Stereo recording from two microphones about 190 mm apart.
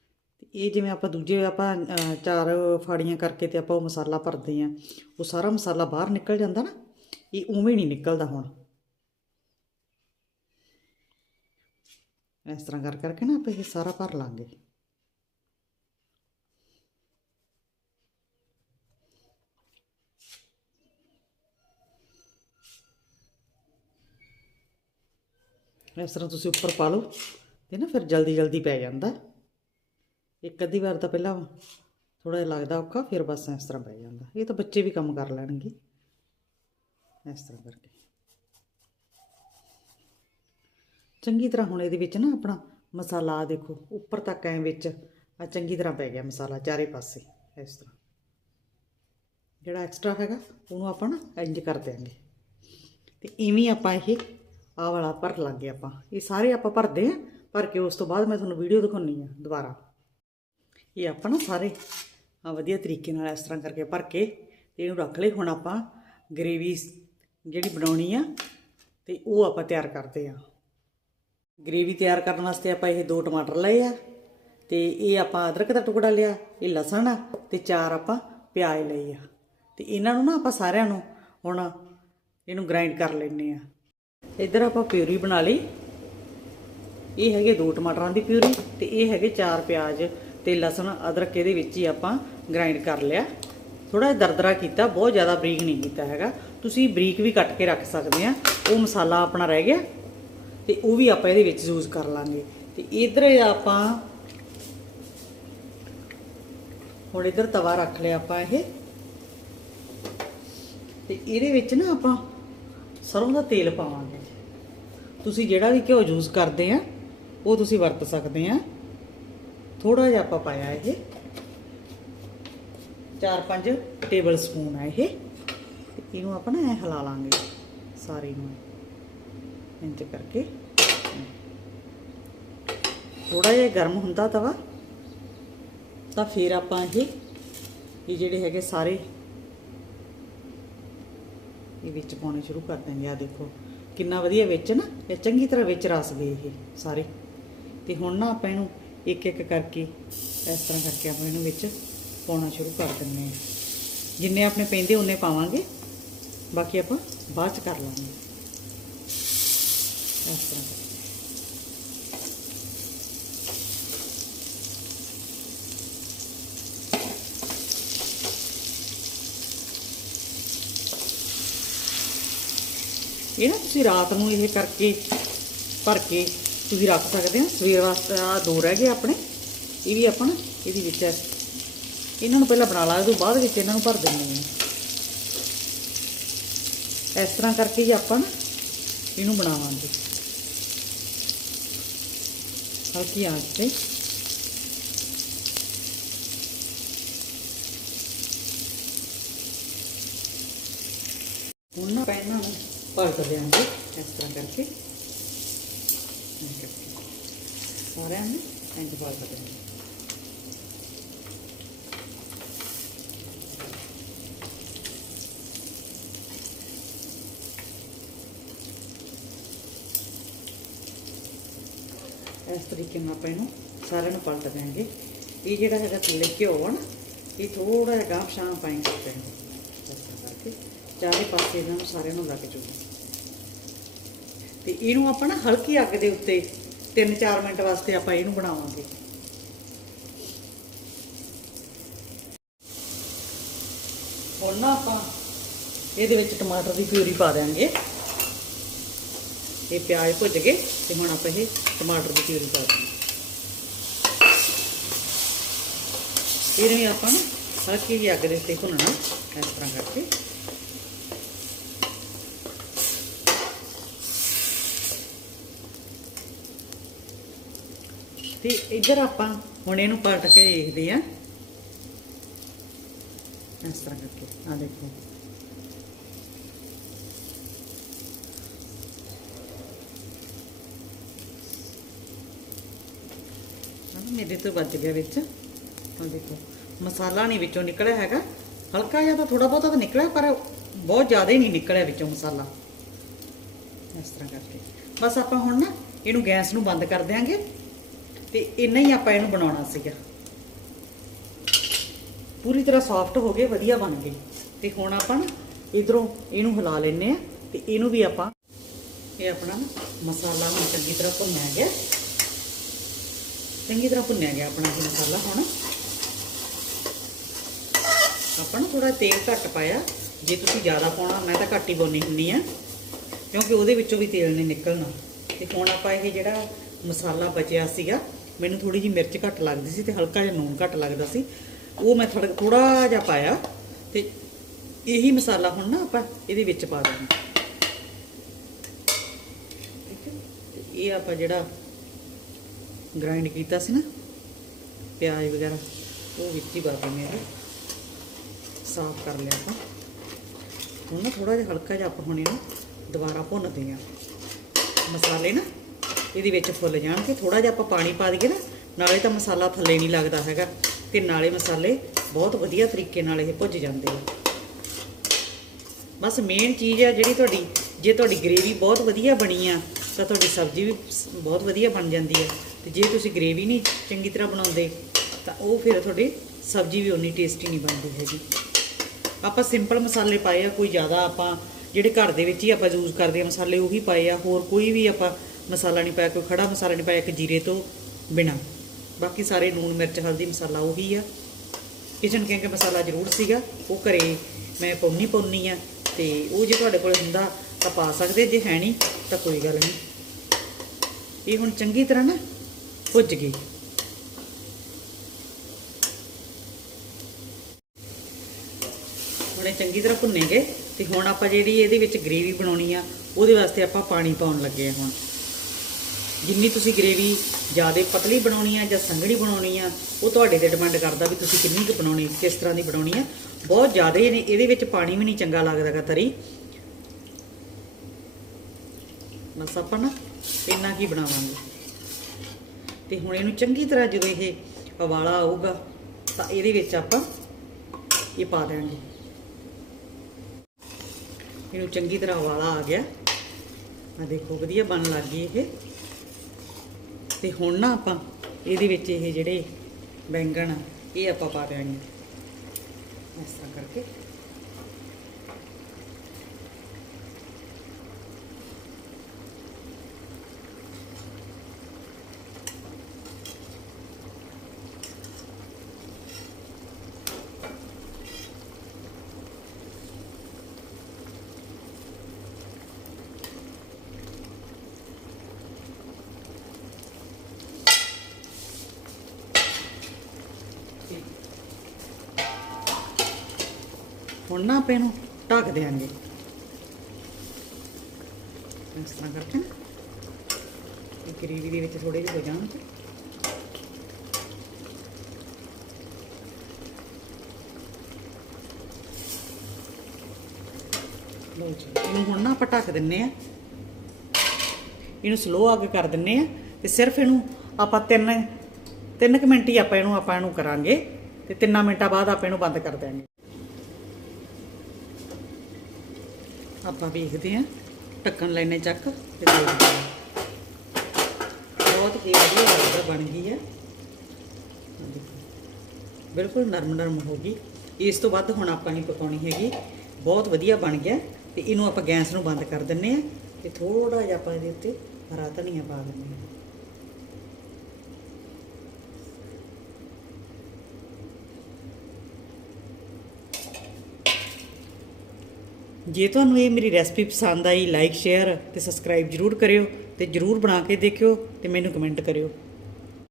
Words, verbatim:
ਤੇ ਇਹ ਜਿਵੇਂ ਆਪਾਂ ਦੂਜੇ ਆਪਾਂ ਚਾਰ ਫਾੜੀਆਂ ਕਰਕੇ ਤੇ ਆਪਾਂ ਉਹ ਮਸਾਲਾ ਭਰਦੇ ਆ, ਉਹ ਸਾਰਾ ਮਸਾਲਾ ਬਾਹਰ ਨਿਕਲ ਜਾਂਦਾ ਨਾ, ਇਹ ਉਵੇਂ ਨਹੀਂ ਨਿਕਲਦਾ। ਹੁਣ ਇਸ ਤਰ੍ਹਾਂ ਕਰ ਕਰਕੇ ਨਾ ਆਪਾਂ ਇਹ ਸਾਰਾ ਭਰ ਲਾਂਗੇ। ਇਸ ਤਰ੍ਹਾਂ ਤੁਸੀਂ ਉੱਪਰ ਪਾ ਲਓ ਤੇ ਨਾ ਫਿਰ ਜਲਦੀ ਜਲਦੀ ਪੈ ਜਾਂਦਾ। ਇੱਕ ਅੱਧੀ ਵਾਰ ਤਾਂ ਪਹਿਲਾਂ ਥੋੜ੍ਹਾ ਜਿਹਾ ਲੱਗਦਾ ਔਖਾ, ਫਿਰ ਬਸ ਇਸ ਤਰ੍ਹਾਂ ਪੈ ਜਾਂਦਾ। ਇਹ ਤਾਂ ਬੱਚੇ ਵੀ ਕੰਮ ਕਰ ਲੈਣਗੇ ਇਸ ਤਰ੍ਹਾਂ ਕਰਕੇ। ਚੰਗੀ ਤਰ੍ਹਾਂ ਹੁਣ ਇਹਦੇ ਵਿੱਚ ਨਾ ਆਪਣਾ ਮਸਾਲਾ ਦੇਖੋ ਉੱਪਰ ਤੱਕ ਐ ਵਿੱਚ ਆ ਚੰਗੀ ਤਰ੍ਹਾਂ ਪੈ ਗਿਆ ਮਸਾਲਾ ਚਾਰੇ ਪਾਸੇ। ਇਸ ਤਰ੍ਹਾਂ ਜਿਹੜਾ ਐਕਸਟਰਾ ਹੈਗਾ ਉਹਨੂੰ ਆਪਾਂ ਨਾ ਇੰਜ ਕਰ ਦਿਆਂਗੇ। ਤੇ ਇਵੇਂ ਆਪਾਂ ਇਹ ਆਹ ਵਾਲਾ ਭਰ ਲਾਂਗੇ ਆਪਾਂ। ਇਹ ਸਾਰੇ ਆਪਾਂ ਭਰਦੇ ਹਾਂ, ਭਰ ਕੇ ਉਸ ਤੋਂ ਬਾਅਦ ਮੈਂ ਤੁਹਾਨੂੰ ਵੀਡੀਓ ਦਿਖਾਉਣੀ ਆ ਦੁਬਾਰਾ। ਇਹ ਆਪਾਂ ਨਾ ਸਾਰੇ ਆ ਵਧੀਆ ਤਰੀਕੇ ਨਾਲ ਇਸ ਤਰ੍ਹਾਂ ਕਰਕੇ ਭਰ ਕੇ ਤੇ ਇਹਨੂੰ ਰੱਖ ਲਏ। ਹੁਣ ਆਪਾਂ ਗਰੇਵੀ ਜਿਹੜੀ ਬਣਾਉਣੀ ਆ ਤੇ ਉਹ ਆਪਾਂ ਤਿਆਰ ਕਰਦੇ ਆ। ਗਰੇਵੀ ਤਿਆਰ ਕਰਨ ਵਾਸਤੇ ਆਪਾਂ ਇਹ ਦੋ ਟਮਾਟਰ ਲਏ ਆ ਤੇ ਇਹ ਆਪਾਂ ਅਦਰਕ ਦਾ ਟੁਕੜਾ ਲਿਆ, ਇਹ ਲਸਣ ਆ ਤੇ ਚਾਰ ਆਪਾਂ ਪਿਆਜ਼ ਲਏ ਆ। ਤੇ ਇਹਨਾਂ ਨੂੰ ਨਾ ਆਪਾਂ ਸਾਰਿਆਂ ਨੂੰ ਹੁਣ ਇਹਨੂੰ ਗ੍ਰਾਈਂਡ ਕਰ ਲੈਣੇ ਆ। ਇੱਧਰ ਆਪਾਂ ਪਿਊਰੀ ਬਣਾ ਲਈ। ਇਹ ਹੈਗੇ ਦੋ ਟਮਾਟਰਾਂ ਦੀ ਪਿਊਰੀ ਤੇ ਇਹ ਹੈਗੇ ਚਾਰ ਪਿਆਜ਼ ਤੇ ਲਸਣ ਅਦਰਕ ਇਹਦੇ ਵਿੱਚ ਹੀ ਆਪਾਂ ਗ੍ਰਾਈਂਡ ਕਰ ਲਿਆ। ਥੋੜਾ ਜਿਹਾ ਦਰਦਰਾ ਕੀਤਾ, ਬਹੁਤ ਜ਼ਿਆਦਾ ਬਰੀਕ ਨਹੀਂ ਕੀਤਾ ਹੈਗਾ। ਤੁਸੀਂ ਬਰੀਕ ਵੀ ਕੱਟ ਕੇ ਰੱਖ ਸਕਦੇ ਆ। ਉਹ ਮਸਾਲਾ ਆਪਣਾ ਰਹਿ ਗਿਆ ਤੇ ਉਹ ਵੀ ਆਪਾਂ ਇਹਦੇ ਵਿੱਚ ਯੂਜ਼ ਕਰ ਲਾਂਗੇ। ਤੇ ਇੱਧਰ ਆਪਾਂ ਹੁਣ ਇੱਧਰ ਤਵਾ ਰੱਖ ਲਿਆ ਆਪਾਂ ਇਹ, ਤੇ ਇਹਦੇ ਵਿੱਚ ਨਾ ਆਪਾਂ ਸਰੋਂ ਦਾ ਤੇਲ ਪਾਵਾਂਗੇ। ਤੁਸੀਂ ਜਿਹੜਾ ਵੀ ਘਿਓ ਯੂਜ਼ ਕਰਦੇ ਆ ਉਹ ਤੁਸੀਂ ਵਰਤ ਸਕਦੇ ਆ। ਥੋੜਾ ਜਿਹਾ ਆਪਾਂ ਪਾਇਆ, ਇਹ ਚਾਰ ਪੰਜ ਟੇਬਲ ਸਪੂਨ ਆ ਇਹ। ਇਹਨੂੰ ਆਪਾਂ ਨਾ ਐ ਹਿਲਾ ਲਾਂਗੇ ਸਾਰੇ ਨੂੰ ਇੰਜ ਕਰਕੇ। ਥੋੜਾ ਜਿਹਾ ਗਰਮ ਹੁੰਦਾ ਤਵਾ ਤਾਂ ਫਿਰ ਆਪਾਂ ਇਹ ਇਹ ਜਿਹੜੇ ਹੈਗੇ ਸਾਰੇ ਇਹ ਵਿੱਚ ਪਾਉਣੇ ਸ਼ੁਰੂ ਕਰ ਦਿੰਦੇ ਆ। ਦੇਖੋ ਕਿੰਨਾ ਵਧੀਆ ਵਿੱਚ ਨਾ ਇਹ ਚੰਗੀ ਤਰ੍ਹਾਂ ਵਿੱਚ ਰਸ ਗਏ ਇਹ ਸਾਰੇ। ਤੇ ਹੁਣ ਨਾ ਆਪਾਂ ਇਹਨੂੰ ਇੱਕ ਇੱਕ ਕਰਕੇ ਇਸ ਤਰ੍ਹਾਂ ਕਰਕੇ ਆਪਾਂ ਇਹਨੂੰ ਵਿੱਚ ਪਾਉਣਾ ਸ਼ੁਰੂ ਕਰ ਦਿੰਦੇ ਆ। ਜਿੰਨੇ ਆਪਣੇ ਪੈਂਦੇ ਉਨੇ ਪਾਵਾਂਗੇ, ਬਾਕੀ ਆਪਾਂ ਬਾਅਦ 'ਚ ਕਰ ਲਾਂਗੇ ਇਸ ਤਰ੍ਹਾਂ ਕਰਕੇ। ਇਹ ਨਾ ਤੁਸੀਂ ਰਾਤ ਨੂੰ ਇਹ ਕਰਕੇ ਭਰ ਕੇ ਤੁਸੀਂ ਰੱਖ ਸਕਦੇ ਹੋ। ਸਵੇਰ ਵਾਸਤੇ ਆ ਦੋ ਰਹਿ ਗਏ ਆਪਣੇ, ਇਹ ਵੀ ਆਪਾਂ ਨਾ ਇਹਦੇ ਵਿੱਚ ਇਹਨਾਂ ਨੂੰ ਪਹਿਲਾਂ ਬਣਾ ਲਾ, ਉਸ ਤੋਂ ਬਾਅਦ ਵਿੱਚ ਇਹਨਾਂ ਨੂੰ ਭਰ ਦਿੰਦੇ ਹਾਂ। ਇਸ ਤਰ੍ਹਾਂ ਕਰਕੇ ਹੀ ਆਪਾਂ ਨਾ ਇਹਨੂੰ ਬਣਾਵਾਂਗੇ ਹਲਕੀ ਆਂਚ ਤੇ। ਹੁਣ ਨਾ ਇਹਨਾਂ ਨੂੰ ਪਲਟ ਦਿਆਂਗੇ ਇਸ ਤਰ੍ਹਾਂ ਕਰਕੇ, ਸਾਰਿਆਂ ਨੂੰ ਇੰਜ ਪਲਟ ਦਿਆਂਗੇ। ਇਸ ਤਰੀਕੇ ਨਾਲ ਆਪਾਂ ਇਹਨੂੰ ਸਾਰਿਆਂ ਨੂੰ ਪਲਟ ਦਿਆਂਗੇ। ਇਹ ਜਿਹੜਾ ਹੈਗਾ ਥੱਲੇ ਘਿਓ ਨਾ, ਇਹ ਥੋੜਾ ਜਿਹਾ ਗਾਂਹ ਪਛਾਂ ਪਾਏਂਗੇ ਇਸ ਤਰ੍ਹਾਂ ਕਰਕੇ ਚਾਰੇ ਪਾਸੇ ਇਹਨਾਂ ਨੂੰ ਸਾਰਿਆਂ ਨੂੰ ਲੱਗ ਜੂਗਾ। ਤੇ ਇਹਨੂੰ ਆਪਾਂ ਨਾ ਹਲਕੀ ਅੱਗ ਦੇ ਉੱਤੇ ਤਿੰਨ ਚਾਰ ਮਿੰਟ ਵਾਸਤੇ ਆਪਾਂ ਇਹਨੂੰ ਬਣਾਵਾਂਗੇ। ਹੁਣ ਨਾ ਆਪਾਂ ਇਹਦੇ ਵਿੱਚ ਟਮਾਟਰ ਦੀ ਪਿਊਰੀ ਪਾ ਦਿਆਂਗੇ। ਇਹ ਪਿਆਜ਼ ਭੁੱਜ ਗਏ ਤੇ ਹੁਣ ਆਪਾਂ ਇਹ ਟਮਾਟਰ ਦੀ ਪਿਊਰੀ ਪਾ ਦਿਆਂਗੇ। ਇਹਨੂੰ ਵੀ ਆਪਾਂ ਨਾ ਹਲਕੀ ਜਿਹੀ ਅੱਗ ਦੇ ਉੱਤੇ ਭੁੰਨਣਾ ਇਸ ਤਰ੍ਹਾਂ ਕਰਕੇ। ਤੇ ਇੱਧਰ ਆਪਾਂ ਹੁਣ ਇਹਨੂੰ ਪਲਟ ਕੇ ਦੇਖਦੇ ਆ ਇਸ ਤਰ੍ਹਾਂ ਕਰਕੇ। ਆ ਦੇਖੋ ਮੇਰੇ ਤੋਂ ਬਚ ਗਿਆ ਵਿੱਚ। ਆ ਦੇਖੋ ਮਸਾਲਾ ਨਹੀਂ ਵਿੱਚੋਂ ਨਿਕਲਿਆ ਹੈਗਾ, ਹਲਕਾ ਜਿਹਾ ਤਾਂ ਥੋੜਾ ਬਹੁਤਾ ਤਾਂ ਨਿਕਲਿਆ, ਪਰ ਬਹੁਤ ਜ਼ਿਆਦਾ ਹੀ ਨਹੀਂ ਨਿਕਲਿਆ ਵਿੱਚੋਂ ਮਸਾਲਾ। ਇਸ ਤਰ੍ਹਾਂ ਕਰਕੇ ਬਸ ਆਪਾਂ ਹੁਣ ਨਾ ਇਹਨੂੰ ਗੈਸ ਨੂੰ ਬੰਦ ਕਰ ਦਿਆਂਗੇ ਤੇ ਇੰਨਾ ਹੀ ਆਪਾਂ ਇਹਨੂੰ ਬਣਾਉਣਾ ਸੀਗਾ। पूरी तरह सॉफ्ट हो गए, वधिया बन गए। तो हुण आपां इधरों इनू हिला लेने आ ते इनू भी आपां ये अपना मसाला हुण चंगी तरह भुन्निया गया, चंगी तरह भुन्निया गया अपना मसाला। हुण आपां थोड़ा तेल घट पाया, जे तुसीं ज़्यादा पाउणा मैं तां घट ही पाउणी हुंदी आ क्योंकि उहदे विचों भी तेल नहीं निकलना। ते हुण आपां इह जिहड़ा मसाला बचिया सीगा, मैनूं थोड़ी जी मिर्च घट लगदी सी ते हल्का जिहा नून घट लगदा सी, वो मैं थोड़ा थोड़ा जा पाया। तो यही मसाला हुण ना आपां इहदे विच पा देना। ठीक है, ये आपां जिहड़ा ग्राइंड कीता सी ना प्याज वगैरह वो विच ही पा देने, साफ कर लिया आपां। हुण ना थोड़ा जिहा हल्का जिहा आपां हुण इहनूं दोबारा भुन्नदे आं, मसाले ना इहदे विच फुल जाणगे। थोड़ा जिहा आपां पानी पा दईए ना, नाले तां मसाला थल्ले नहीं लगदा हैगा ते नाले मसाले बहुत वधिया तरीके नाल ये भुज जाते हैं। बस मेन चीज़ है जिहड़ी तुहाडी, जे तुहाडी ग्रेवी बहुत वधिया बनी आ तां तुहाडी सब्जी भी बहुत वधिया बन जाती है। तो जे तुसीं ग्रेवी नहीं चंगी तरह बनाउंदे तां वो फिर तुहाडी सब्जी भी उन्नी टेस्टी नहीं बनती हैगी। आपां सिंपल मसाले पाए आ, कोई ज़्यादा आपां जिहड़े घर दे विच ही आपां यूज़ करदे आ मसाले उही पाए आ, होर कोई भी आपां मसाला नहीं पाया, कोई खड़ा मसाला नहीं पाया एक जीरे तो बिना। बाकी सारे लूण मिर्च हल्दी मसाला उही आ। किचन किंग मसाला जरूर सीगा, वो घरे मैं पाउनी पाउनी आ, तो वो जे तुहाडे कोल हुंदा तां पा सकदे, जे है नहीं तो कोई गल नहीं। ये हुण चंगी तरह ना भुज गई। हुण चंगी तरह भुन्ने गए तो हुण आपां जिहड़ी इहदे विच ग्रेवी बनाउणी आ उहदे वास्ते आपां पानी पाउण लगे आ। हुण जिन्नी तुसी ग्रेवी ज़्यादा पतली बनाउणी आ जां संघणी बनाउणी आ वो तुहाडे ते डिपेंड करदा भी तुसी किन्नी क बनाउणी, किस तरह की बनाउणी आ। बहुत ज़्यादा इहदे विच पानी भी नहीं चंगा लगदा तरी। बस आपां ना इन्ना ही बनावांगे। ते हुण इहनूं चंगी तरह जदों इह उबाला आऊगा तां इहदे विच आपां ये पा देंगे। इहनूं चंगी तरह उबाला आ गया, आ देखो वधिया बन लग गई इह। ते हुण ना आपां इहदे विच इह जिहड़े बैंगन आ ये आपां पा देंगे इस तरह करके। हुण ना आपां इहनूं ढक देंगे इस तरह करके ना, ग्रेवी दे विच थोड़े जिहे हो जाण। लो जी इहनूं हुण ना आपां ढक दिन्ने आ, इहनूं स्लो अग कर दिन्ने आ ते सिर्फ इहनूं आपां तीन तीन क मिनट ही आपां इहनूं आपां इहनूं करांगे ते तिन्नां मिंटां बाद आपां इहनूं बंद कर देंगे। आपां वेखदे हैं ढक्कन लैने चक ते देखदे हैं, बहुत ही वधिया लगदा बन गई है। बिल्कुल नरम नरम हो गई। इस तो बाद हुण आपां नहीं पकाउणी हैगी, बहुत वधिया बन गया। ते इहनूं आपां गैस नूं बंद कर दिंने आ ते थोड़ा जिहा आपां इहदे उत्ते हरा धनिया पा दिंने आ। जे तुहानूं ये मेरी रेसिपी पसंद आई लाइक शेयर ते सबसक्राइब जरूर करियो ते जरूर बना के देखियो ते मैनूं कमेंट करियो।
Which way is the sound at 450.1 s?
60° right (ahead or behind).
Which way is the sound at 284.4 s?
65° left (ahead or behind).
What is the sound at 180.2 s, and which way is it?
Speech, 30° left (ahead or behind).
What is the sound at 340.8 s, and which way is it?
Speech, 50° right (ahead or behind).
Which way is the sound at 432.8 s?
75° right (ahead or behind).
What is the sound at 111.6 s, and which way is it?
A woman's voice, 40° left (ahead or behind).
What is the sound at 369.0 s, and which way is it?
Speech, 60° right (ahead or behind).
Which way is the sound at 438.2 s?
65° right (ahead or behind).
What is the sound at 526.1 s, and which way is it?
Speech, 70° right (ahead or behind).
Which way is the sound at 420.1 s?
80° right.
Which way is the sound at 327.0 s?
60° right (ahead or behind).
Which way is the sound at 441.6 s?
70° right (ahead or behind).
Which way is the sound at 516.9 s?
60° right (ahead or behind).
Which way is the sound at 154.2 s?
30° left (ahead or behind).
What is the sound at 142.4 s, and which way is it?
A woman's voice, 20° left (ahead or behind).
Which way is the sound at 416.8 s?
70° right (ahead or behind).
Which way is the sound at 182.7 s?
5° left (ahead or behind).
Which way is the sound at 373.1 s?
60° right (ahead or behind).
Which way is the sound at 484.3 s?
55° right (ahead or behind).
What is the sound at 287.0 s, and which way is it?
Speech, 65° left (ahead or behind).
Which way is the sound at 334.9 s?
60° right (ahead or behind).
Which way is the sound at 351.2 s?
60° right (ahead or behind).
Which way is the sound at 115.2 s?
25° left (ahead or behind).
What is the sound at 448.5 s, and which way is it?
Speech, 40° right (ahead or behind).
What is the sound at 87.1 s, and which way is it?
Speech, 20° left (ahead or behind).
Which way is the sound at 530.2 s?
65° right (ahead or behind).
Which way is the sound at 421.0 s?
70° right (ahead or behind).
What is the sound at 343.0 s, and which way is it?
Speech, 55° right (ahead or behind).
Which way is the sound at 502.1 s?
55° right (ahead or behind).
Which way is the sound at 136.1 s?
20° right (ahead or behind).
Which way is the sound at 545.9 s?
40° right (ahead or behind).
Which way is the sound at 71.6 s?
20° right (ahead or behind).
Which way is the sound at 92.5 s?
5° left (ahead or behind).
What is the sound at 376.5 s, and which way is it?
Speech, 65° right (ahead or behind).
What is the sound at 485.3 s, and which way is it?
A man's voice, 70° right (ahead or behind).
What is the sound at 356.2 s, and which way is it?
Stir, 60° right (ahead or behind).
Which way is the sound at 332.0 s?
55° right (ahead or behind).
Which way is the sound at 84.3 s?
10° left (ahead or behind).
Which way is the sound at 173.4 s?
30° left (ahead or behind).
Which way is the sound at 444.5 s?
70° right (ahead or behind).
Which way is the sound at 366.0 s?
65° right (ahead or behind).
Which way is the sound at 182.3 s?
25° left (ahead or behind).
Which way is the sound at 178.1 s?
5° left (ahead or behind).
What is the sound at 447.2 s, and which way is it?
Speech, 65° right (ahead or behind).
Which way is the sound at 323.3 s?
55° right (ahead or behind).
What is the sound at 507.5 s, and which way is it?
Speech, 15° right (ahead or behind).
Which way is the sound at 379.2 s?
65° right (ahead or behind).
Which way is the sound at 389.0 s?
60° right (ahead or behind).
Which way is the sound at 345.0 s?
55° right (ahead or behind).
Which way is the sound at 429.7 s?
75° right (ahead or behind).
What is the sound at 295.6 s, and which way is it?
Speech, 65° left (ahead or behind).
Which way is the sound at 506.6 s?
55° right (ahead or behind).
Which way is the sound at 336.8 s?
20° right (ahead or behind).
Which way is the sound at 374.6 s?
70° right (ahead or behind).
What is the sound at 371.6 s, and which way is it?
Speech, 65° right (ahead or behind).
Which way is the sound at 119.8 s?
25° left (ahead or behind).